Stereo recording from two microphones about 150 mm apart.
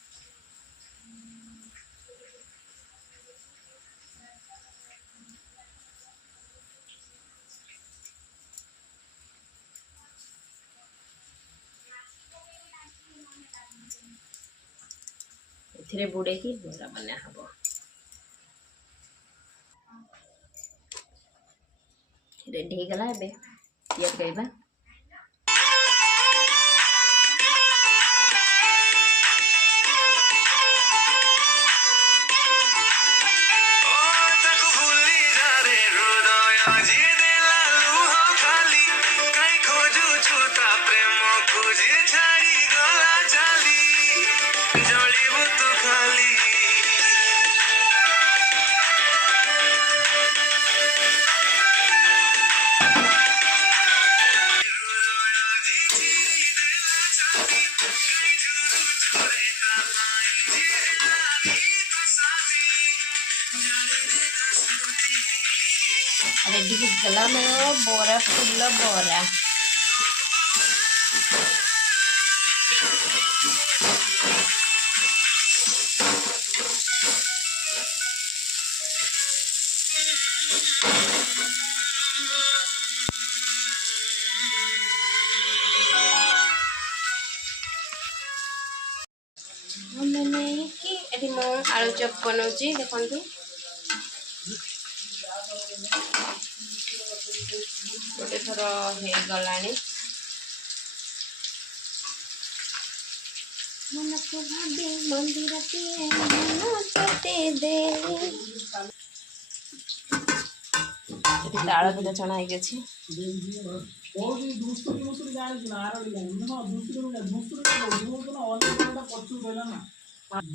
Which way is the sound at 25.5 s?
10° left (ahead or behind).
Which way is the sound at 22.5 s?
15° right (ahead or behind).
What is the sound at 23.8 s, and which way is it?
Dishes, 20° left (ahead or behind).